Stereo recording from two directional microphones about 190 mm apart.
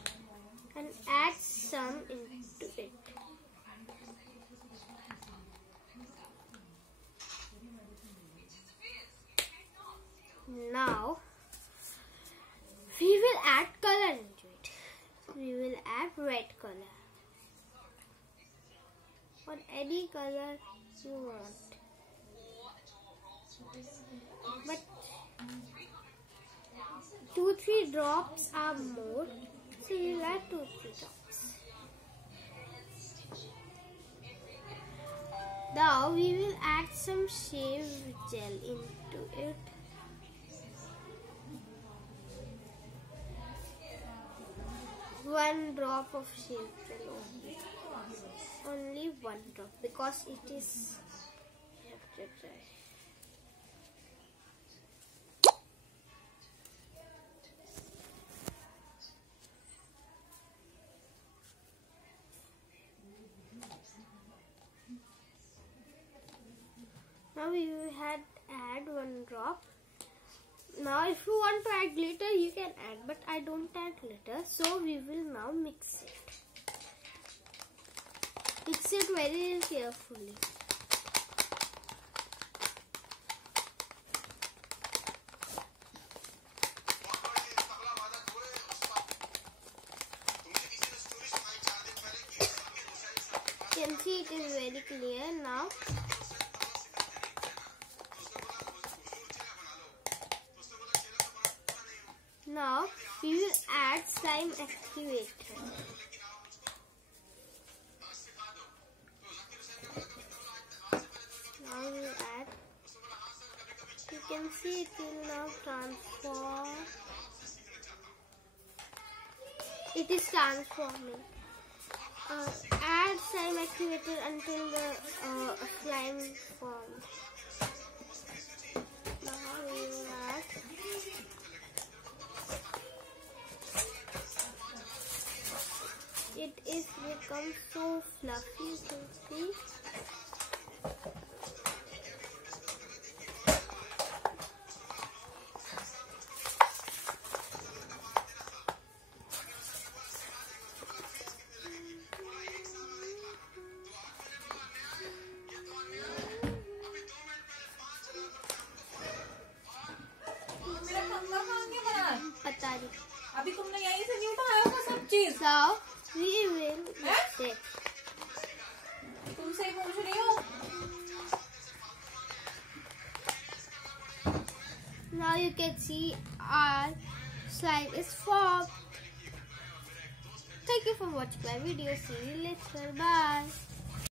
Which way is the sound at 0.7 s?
5° left (ahead or behind).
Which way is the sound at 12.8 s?
10° left (ahead or behind).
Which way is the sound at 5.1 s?
5° left (ahead or behind).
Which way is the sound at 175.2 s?
5° left (ahead or behind).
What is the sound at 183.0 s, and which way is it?
Child singing, 5° left (ahead or behind).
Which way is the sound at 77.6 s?
5° left (ahead or behind).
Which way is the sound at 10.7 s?
5° left (ahead or behind).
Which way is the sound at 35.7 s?
5° left (ahead or behind).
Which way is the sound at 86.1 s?
5° left (ahead or behind).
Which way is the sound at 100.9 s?
5° left (ahead or behind).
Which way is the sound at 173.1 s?
10° left (ahead or behind).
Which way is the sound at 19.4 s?
10° left (ahead or behind).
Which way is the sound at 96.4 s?
5° left (ahead or behind).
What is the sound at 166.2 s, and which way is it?
A child's voice, 5° left (ahead or behind).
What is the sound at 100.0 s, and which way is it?
Finger snapping, 5° left (ahead or behind).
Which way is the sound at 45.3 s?
5° left (ahead or behind).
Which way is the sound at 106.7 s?
15° left (ahead or behind).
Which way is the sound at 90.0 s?
5° left (ahead or behind).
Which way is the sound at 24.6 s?
10° left (ahead or behind).